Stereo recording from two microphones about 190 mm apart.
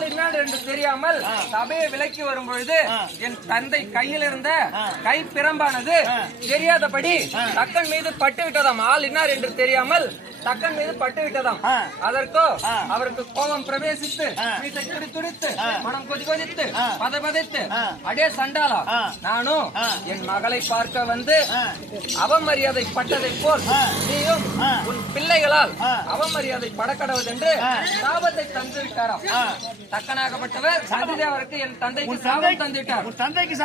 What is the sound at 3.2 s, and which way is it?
A woman's voice, 10° left (ahead or behind).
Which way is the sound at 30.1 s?
5° left (ahead or behind).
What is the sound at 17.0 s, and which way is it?
A man's voice, 5° left (ahead or behind).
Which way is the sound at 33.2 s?
15° right (ahead or behind).